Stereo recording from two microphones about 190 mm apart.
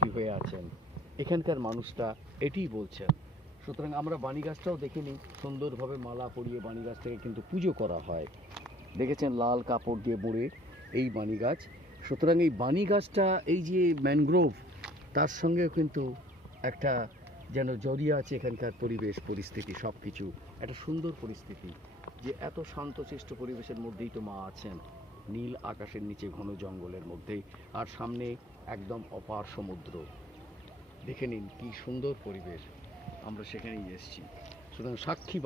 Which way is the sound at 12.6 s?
65° right (ahead or behind).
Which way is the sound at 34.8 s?
25° left (ahead or behind).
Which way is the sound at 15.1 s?
45° right (ahead or behind).